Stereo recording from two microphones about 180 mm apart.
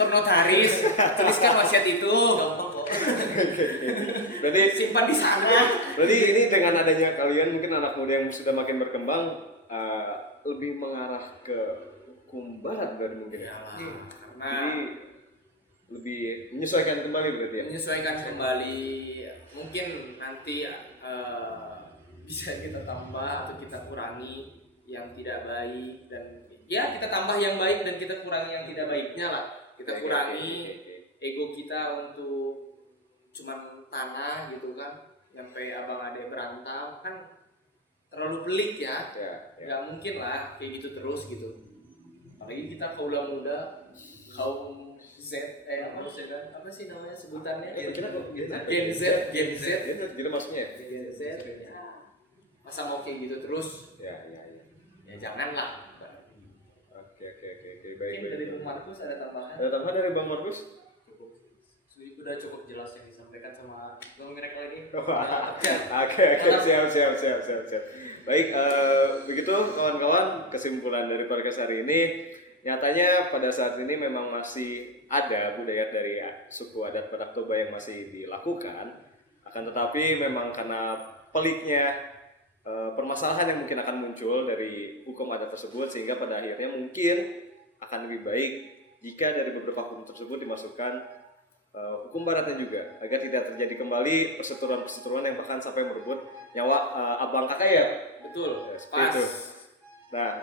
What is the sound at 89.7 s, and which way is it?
A man's voice, 45° left (ahead or behind).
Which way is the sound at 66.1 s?
45° left (ahead or behind).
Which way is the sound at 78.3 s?
45° left (ahead or behind).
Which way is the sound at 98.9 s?
70° left (ahead or behind).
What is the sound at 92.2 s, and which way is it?
A man's voice, 45° left (ahead or behind).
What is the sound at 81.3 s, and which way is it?
A man's voice, 45° left (ahead or behind).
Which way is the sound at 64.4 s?
55° left (ahead or behind).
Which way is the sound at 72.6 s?
45° left (ahead or behind).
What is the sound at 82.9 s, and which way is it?
A man's voice, 45° left (ahead or behind).